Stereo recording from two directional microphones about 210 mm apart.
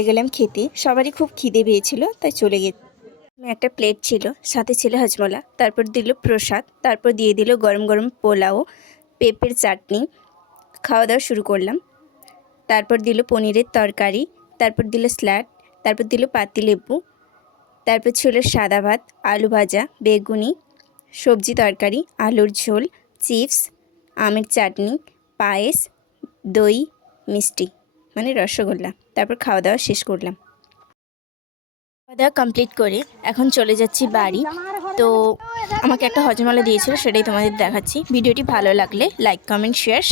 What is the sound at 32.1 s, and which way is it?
A woman's voice, 45° left (ahead or behind).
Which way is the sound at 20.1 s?
40° left (ahead or behind).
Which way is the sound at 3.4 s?
40° left (ahead or behind).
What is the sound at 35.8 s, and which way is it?
A woman's voice, 40° left (ahead or behind).